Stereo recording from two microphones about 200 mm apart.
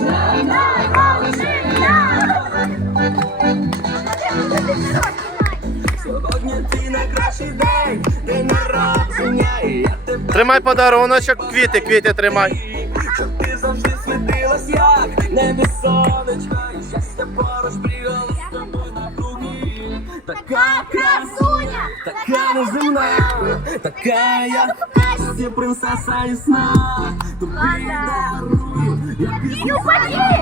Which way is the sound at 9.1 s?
50° right (ahead or behind).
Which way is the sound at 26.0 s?
30° right (ahead or behind).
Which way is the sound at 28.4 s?
Centre (ahead or behind).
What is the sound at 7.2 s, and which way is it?
Music, 50° right (ahead or behind).